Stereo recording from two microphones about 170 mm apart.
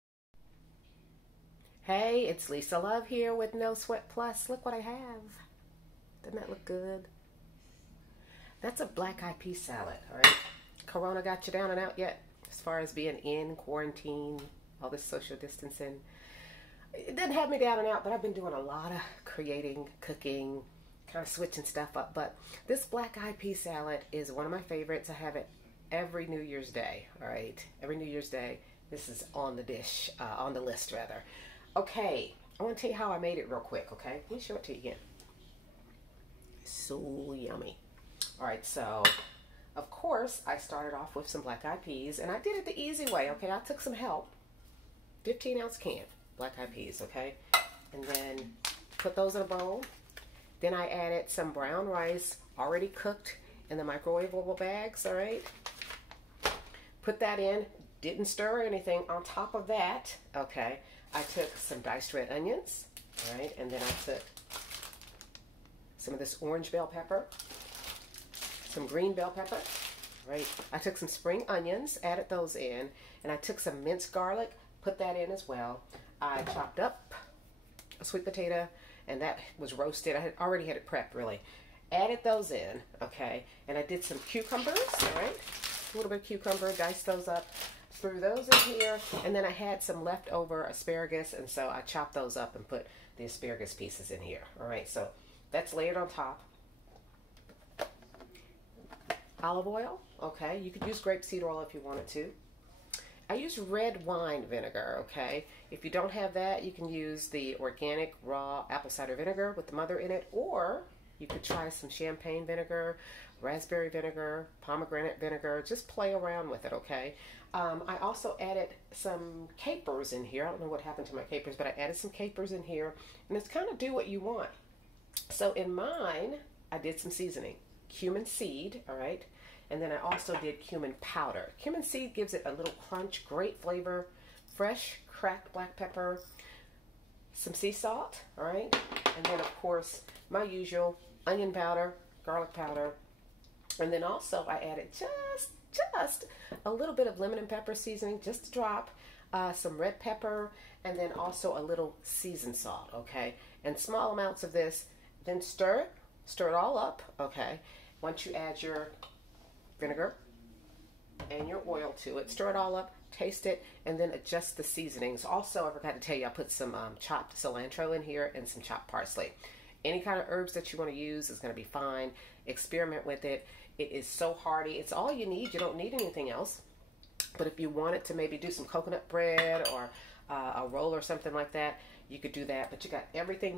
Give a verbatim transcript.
Hey, it's Lisa Love here with No Sweat Plus. Look what I have. Doesn't that look good? That's a black eyed pea salad, all right? Corona got you down and out yet? As far as being in quarantine, all this social distancing. It doesn't have me down and out, but I've been doing a lot of creating, cooking, kind of switching stuff up. But this black eyed pea salad is one of my favorites. I have it every New Year's Day, all right? Every New Year's Day, this is on the dish, uh, on the list rather. Okay, I want to tell you how I made it real quick, okay? Let me show it to you again. So yummy. All right, so, of course, I started off with some black-eyed peas, and I did it the easy way, okay? I took some help. fifteen ounce can, black-eyed peas, okay? And then put those in a bowl. Then I added some brown rice, already cooked in the microwavable bags, all right? Put that in, didn't stir or anything. On top of that, okay, I took some diced red onions, all right, and then I took some of this orange bell pepper, some green bell pepper, right? I took some spring onions, added those in, and I took some minced garlic, put that in as well. I chopped up a sweet potato, and that was roasted. I had already had it prepped, really. Added those in, okay, and I did some cucumbers, all right? A little bit of cucumber, diced those up. Threw those in here, and then I had some leftover asparagus, and so I chopped those up and put the asparagus pieces in here. All right, so that's layered on top. Olive oil, okay, you could use grapeseed oil if you wanted to. I use red wine vinegar, okay. If you don't have that, you can use the organic raw apple cider vinegar with the mother in it, or you could try some champagne vinegar, raspberry vinegar, pomegranate vinegar. Just play around with it, okay? Um, I also added some capers in here. I don't know what happened to my capers, but I added some capers in here. And it's kind of do what you want. So in mine, I did some seasoning. Cumin seed, all right? And then I also did cumin powder. Cumin seed gives it a little crunch, great flavor. Fresh cracked black pepper, some sea salt, all right? And then, of course, my usual onion powder, garlic powder. And then also I added just, just a little bit of lemon and pepper seasoning, just a drop, uh, some red pepper, and then also a little seasoned salt, okay? And small amounts of this. Then stir it, stir it all up, okay? Once you add your vinegar and your oil to it, stir it all up, taste it, and then adjust the seasonings. Also, I forgot to tell you, I put some um, chopped cilantro in here and some chopped parsley. Any kind of herbs that you want to use is going to be fine. Experiment with it. It is so hearty. It's all you need. You don't need anything else. But if you wanted to maybe do some coconut bread or uh, a roll or something like that, you could do that. But you got everything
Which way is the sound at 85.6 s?
Centre (ahead or behind).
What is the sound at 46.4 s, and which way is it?
Speech, 10° left (ahead or behind).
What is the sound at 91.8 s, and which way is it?
Speech, 10° left (ahead or behind).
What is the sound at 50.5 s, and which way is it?
Speech, 10° left (ahead or behind).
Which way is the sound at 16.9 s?
10° left (ahead or behind).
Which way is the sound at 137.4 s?
10° left (ahead or behind).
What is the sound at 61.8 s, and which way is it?
Speech, 10° left (ahead or behind).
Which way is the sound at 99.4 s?
10° left (ahead or behind).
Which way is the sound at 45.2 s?
10° left (ahead or behind).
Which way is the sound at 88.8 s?
10° left (ahead or behind).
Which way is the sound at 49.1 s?
10° left (ahead or behind).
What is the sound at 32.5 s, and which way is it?
Speech, 10° left (ahead or behind).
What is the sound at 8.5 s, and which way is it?
Speech, 10° left (ahead or behind).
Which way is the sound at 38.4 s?
5° left (ahead or behind).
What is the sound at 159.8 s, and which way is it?
Speech, 10° left (ahead or behind).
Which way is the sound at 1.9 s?
10° left (ahead or behind).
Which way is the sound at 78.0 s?
5° left (ahead or behind).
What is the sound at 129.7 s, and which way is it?
Speech, 10° left (ahead or behind).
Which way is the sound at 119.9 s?
5° left (ahead or behind).